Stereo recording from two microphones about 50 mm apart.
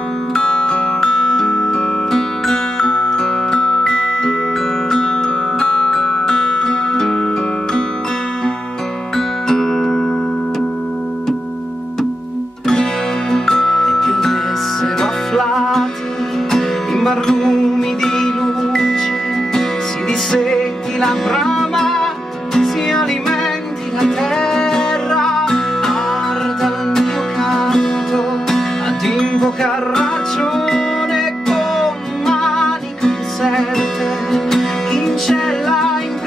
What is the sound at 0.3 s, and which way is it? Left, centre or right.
Music, centre.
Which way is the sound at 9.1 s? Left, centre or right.
Centre.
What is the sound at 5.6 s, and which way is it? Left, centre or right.
Music, centre.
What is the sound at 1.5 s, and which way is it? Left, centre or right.
Music, centre.